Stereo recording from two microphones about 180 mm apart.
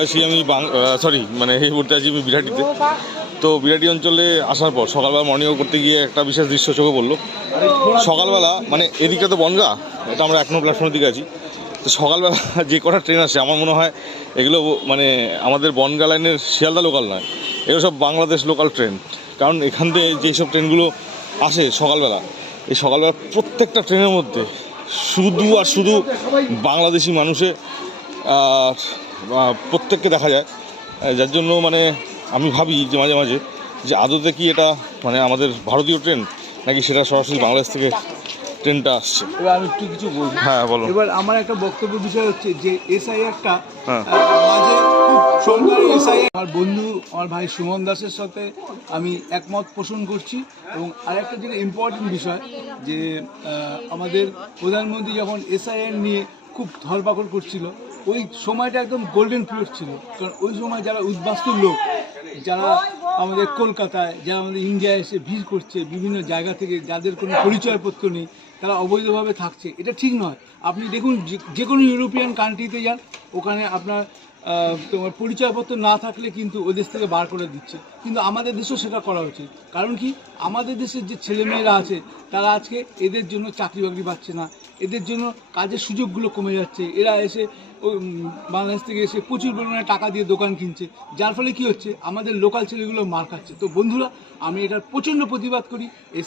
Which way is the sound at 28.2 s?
30° right (ahead or behind).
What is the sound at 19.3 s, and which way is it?
A man's voice, 30° right (ahead or behind).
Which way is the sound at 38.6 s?
35° right (ahead or behind).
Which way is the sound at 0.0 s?
35° right (ahead or behind).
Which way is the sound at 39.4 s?
10° right (ahead or behind).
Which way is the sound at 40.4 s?
20° right (ahead or behind).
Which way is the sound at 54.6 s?
25° right (ahead or behind).